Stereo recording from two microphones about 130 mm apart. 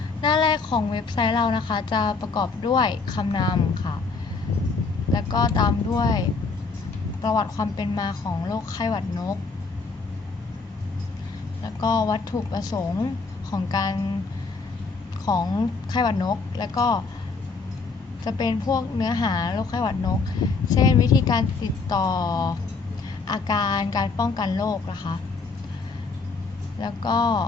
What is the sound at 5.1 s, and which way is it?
A woman's voice, 30° left (ahead or behind).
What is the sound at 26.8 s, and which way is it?
A woman's voice, 35° left (ahead or behind).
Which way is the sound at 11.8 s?
30° left (ahead or behind).